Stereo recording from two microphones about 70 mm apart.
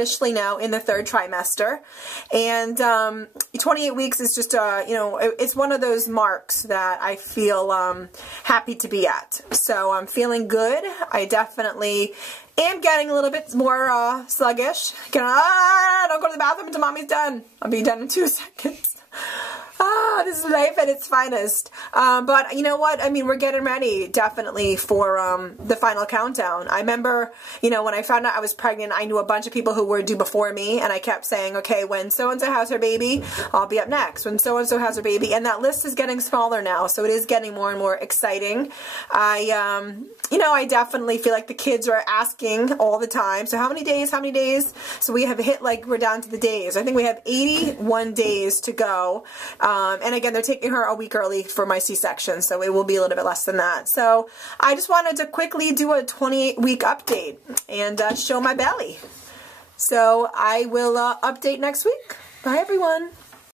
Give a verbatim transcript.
officially now in the third trimester, and um, twenty-eight weeks is just a, you know, it's one of those marks that I feel um, happy to be at. So I'm feeling good. I definitely am getting a little bit more uh, sluggish. Can I, ah, don't go to the bathroom until mommy's done. I'll be done in two seconds. Ah, this is life at its finest. Um, but you know what? I mean, we're getting ready definitely for um, the final countdown. I remember, you know, when I found out I was pregnant, I knew a bunch of people who were due before me, and I kept saying, okay, when so-and-so has her baby, I'll be up next. When so-and-so has her baby. And that list is getting smaller now, so it is getting more and more exciting. I, um, you know, I definitely feel like the kids are asking all the time, so how many days, how many days? So we have hit, like, we're down to the days. I think we have eighty-one days to go. Um, and again, they're taking her a week early for my C-section, so it will be a little bit less than that. So I just wanted to quickly do a twenty-eight week update and uh, show my belly. So I will uh, update next week. Bye, everyone.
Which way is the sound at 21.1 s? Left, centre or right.
Left.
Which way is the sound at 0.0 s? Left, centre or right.
Left.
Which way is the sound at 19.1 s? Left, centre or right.
Left.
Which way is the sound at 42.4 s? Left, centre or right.
Left.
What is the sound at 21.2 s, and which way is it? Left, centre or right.
Speech, left.